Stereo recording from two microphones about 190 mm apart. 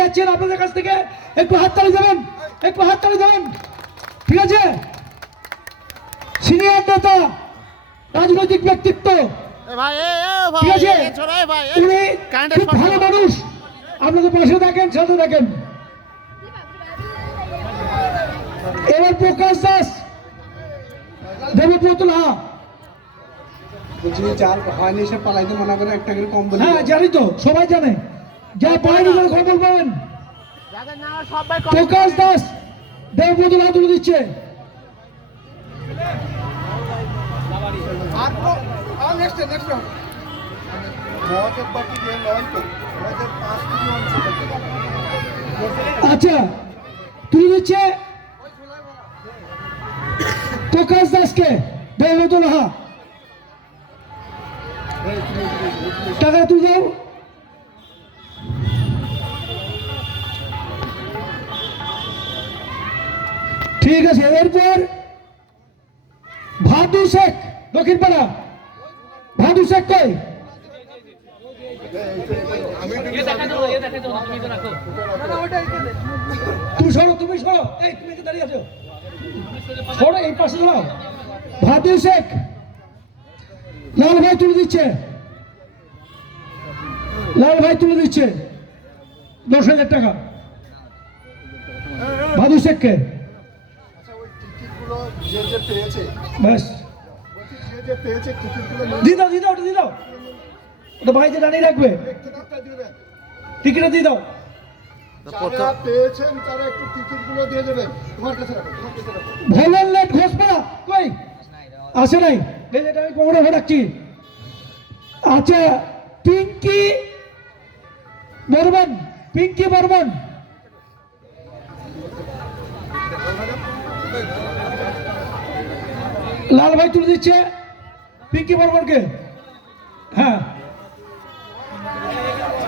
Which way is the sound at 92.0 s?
60° right (ahead or behind).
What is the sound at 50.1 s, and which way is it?
A man's voice, 65° right (ahead or behind).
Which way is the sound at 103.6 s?
60° right (ahead or behind).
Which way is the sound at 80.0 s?
60° right (ahead or behind).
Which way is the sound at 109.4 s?
60° right (ahead or behind).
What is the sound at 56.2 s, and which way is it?
A man's voice, 55° right (ahead or behind).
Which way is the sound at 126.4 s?
60° right (ahead or behind).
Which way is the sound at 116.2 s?
60° right (ahead or behind).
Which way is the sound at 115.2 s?
55° right (ahead or behind).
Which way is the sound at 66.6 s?
55° right (ahead or behind).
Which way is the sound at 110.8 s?
55° right (ahead or behind).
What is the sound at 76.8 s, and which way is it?
A man's voice, 55° right (ahead or behind).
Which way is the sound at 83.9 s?
60° right (ahead or behind).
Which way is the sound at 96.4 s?
55° right (ahead or behind).